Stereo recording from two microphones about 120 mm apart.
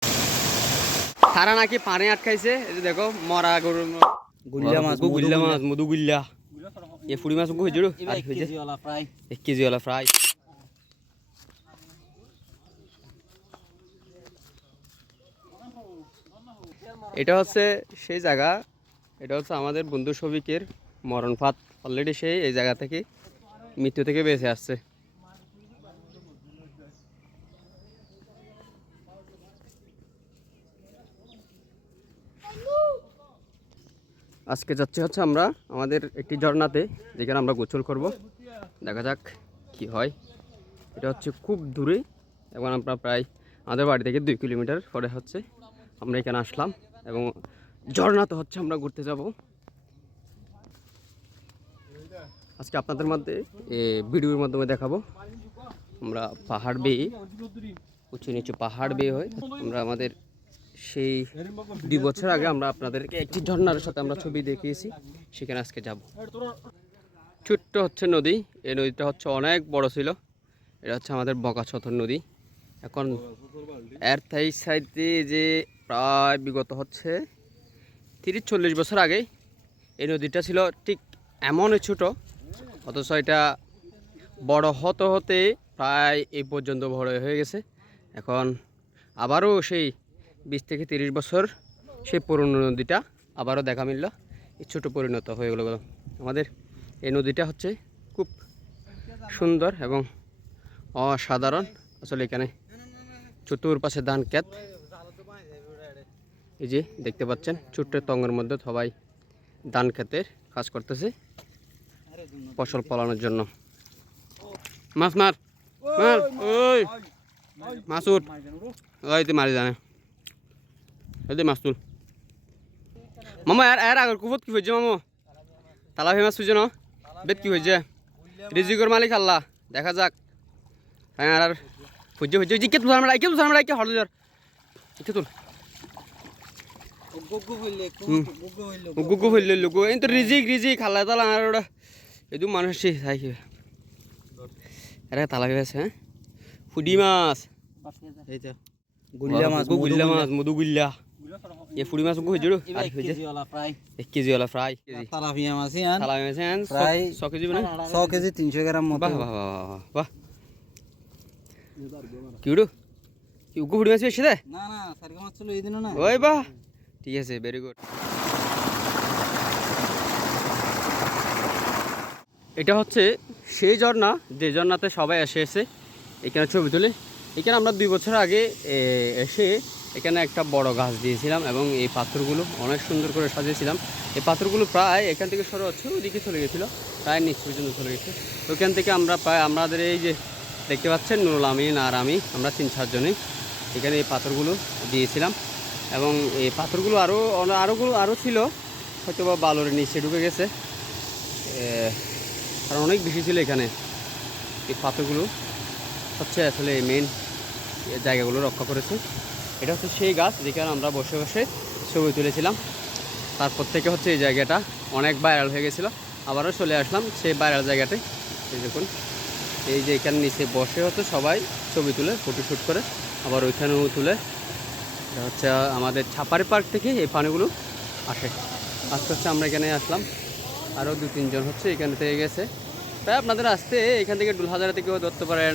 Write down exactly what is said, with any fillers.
তারা নাকি পানি আটকাইছে, এই যে দেখো মরা গরুর গুল্লা মাছ, গুল্লা মাছ, মধু গুল্লা। এই ফুড়ি মাছ কো হইজড়ো এক কেজি वाला ফ্রাই, এক কেজি वाला ফ্রাই। এটা হচ্ছে সেই জায়গা, এটা হচ্ছে আমাদের বন্ধু শফিকের মরণফাত। অলরেডি সেই এই জায়গা থেকে মৃত্যু থেকে বেঁচে আসছে। আজকে যাচ্ছে হচ্ছে আমরা আমাদের একটি ঝর্ণাতে, যেখানে আমরা গোসল করব। দেখা যাক কি হয়। এটা হচ্ছে খুব দূরে, এবং আমরা প্রায় আমাদের বাড়ি থেকে দুই কিলোমিটার পরে হচ্ছে আমরা এখানে আসলাম, এবং ঝর্ণাতে হচ্ছে আমরা ঘুরতে যাব। আজকে আপনাদের মধ্যে ভিডিওর মাধ্যমে দেখাবো আমরা পাহাড় বেয়ে, উঁচু নিচু পাহাড় বেয়ে হয় আমরা আমাদের সেই দুই বছর আগে আমরা আপনাদেরকে একটি ঝর্ণার সাথে আমরা ছবি দেখিয়েছি, সেখানে আজকে যাব। ছোট্ট হচ্ছে নদী, এই নদীটা হচ্ছে অনেক বড় ছিল। এটা হচ্ছে আমাদের বকাছতর নদী। এখন এর থাই সাইডে যে প্রায় বিগত হচ্ছে তিরিশ চল্লিশ বছর আগে এই নদীটা ছিল ঠিক এমনই ছোটো, অথচ এটা বড় হতে হতে প্রায় এই পর্যন্ত বড় হয়ে গেছে। এখন আবারও সেই বিশ থেকে তিরিশ বছর সেই পুরনো নদীটা আবারও দেখা মিলল, এই ছোটো পরিণত হয়ে গেল। আমাদের এই নদীটা হচ্ছে খুব সুন্দর এবং অসাধারণ। আসলে এখানে চতুর্পাশে ধান ক্ষেত, এই যে দেখতে পাচ্ছেন ছোট্ট তঙ্গের মধ্যে সবাই ধান ক্ষেতের কাজ করতেছে ফসল ফলানোর জন্য। মাছ মার মার, ওই মাছ উঠ, ওই তুই মারি জানে এই মাছ তুল মামা। আর আর আগর কুফত কি হয়েছে মামু? তালা ভে মাছ খুঁজে ন বেদ কি হয়েছে? রিজিকর মালিক আল্লাহ, দেখা যাক। হ্যাঁ আর খুঁজে খুঁজে কে তুল আমরা কে তুল আমরা কে হড় যার কে তুল গুগু হইলে গুগু হইলে লোক এই তো রিজিক রিজিক খালা তালা আর ওটা এদু মানুষ তাই কি আরে তালা গেছে। হ্যাঁ ফুডি মাছ, এই তো গুল্লা মাছ, গুল্লা মাছ, মধু গুল্লা। এই ফুড়ি মাছ কো হইজড়ো এক কেজি वाला ফ্রাই, এক কেজি वाला ফ্রাই। তালাপিয়া মাছ আন, তালাপিয়া মাছ আন ফ্রাই ছয় কেজি মানে ছয় কেজি তিনশো গ্রাম মতো। বাহ বাহ বাহ বাহ, কিউড়ো কি উগু ফুড়ি মাছ এসে দে? না না সারগা মাছ ছিল এই দিন না। ওই বাহ, ঠিক আছে, ভেরি গুড। এটা হচ্ছে সেই ঝর্ণা যে ঝর্ণাতে সবাই এসে এসে এখানে ছবি তুলে। এখানে আমরা দুই বছর আগে এসে এখানে একটা বড় গাছ দিয়েছিলাম, এবং এই পাথরগুলো অনেক সুন্দর করে সাজিয়েছিলাম। এই পাথরগুলো প্রায় এখান থেকে সরে হচ্ছে ওইদিকে চলে গেছিলো, প্রায় নিচ পর্যন্ত চলে গেছে। ওইখান থেকে আমরা প্রায় আমাদের এই যে দেখতে পাচ্ছেন নুরুল আমিন আর আমি, আমরা তিন চারজনে এখানে এই পাথরগুলো দিয়েছিলাম। এবং এই পাথরগুলো আরও আরোগুলো আরও ছিল, হয়তো বা বালুর নিচে ঢুকে গেছে, কারণ অনেক বেশি ছিল এখানে। এই পাথরগুলো হচ্ছে আসলে মেন জায়গাগুলো রক্ষা করেছে। এটা হচ্ছে সেই গাছ যেখানে আমরা বসে বসে ছবি তুলেছিলাম। তারপর থেকে হচ্ছে এই জায়গাটা অনেক ভাইরাল হয়ে গেছিলো, আবারও চলে আসলাম সেই ভাইরাল জায়গাতে। এই দেখুন, এই যে এখানে নিচে বসে হতো সবাই ছবি তুলে ফটোশ্যুট করে, আবার ওইখানেও তুলে। এটা হচ্ছে আমাদের ছাপারি পার্ক থেকে এই পানিগুলো আসে। আস্তে আস্তে আমরা এখানে আসলাম, আরও দু তিনজন হচ্ছে এখানে থেকে গেছে। তাই আপনাদের আসতে এখান থেকে ডুলহাজারা থেকেও ধরতে পারেন,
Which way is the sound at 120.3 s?
15° left (ahead or behind).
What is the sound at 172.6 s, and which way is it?
Speech, 10° left (ahead or behind).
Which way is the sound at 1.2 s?
Centre (ahead or behind).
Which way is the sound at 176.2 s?
20° left (ahead or behind).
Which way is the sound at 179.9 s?
10° left (ahead or behind).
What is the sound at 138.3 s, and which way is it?
Speech, 75° left (ahead or behind).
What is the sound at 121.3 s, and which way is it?
Speech, 5° left (ahead or behind).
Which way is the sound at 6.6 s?
20° right (ahead or behind).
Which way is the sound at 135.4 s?
5° left (ahead or behind).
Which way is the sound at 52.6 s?
20° left (ahead or behind).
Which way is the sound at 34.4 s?
20° left (ahead or behind).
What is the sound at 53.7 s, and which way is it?
Speech, 35° left (ahead or behind).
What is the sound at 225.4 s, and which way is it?
Speech, 5° right (ahead or behind).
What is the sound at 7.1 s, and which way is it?
Speech, centre (ahead or behind).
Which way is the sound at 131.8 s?
15° left (ahead or behind).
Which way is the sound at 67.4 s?
10° left (ahead or behind).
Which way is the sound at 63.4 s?
45° left (ahead or behind).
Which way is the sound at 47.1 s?
10° left (ahead or behind).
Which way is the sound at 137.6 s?
50° left (ahead or behind).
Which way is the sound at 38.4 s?
5° left (ahead or behind).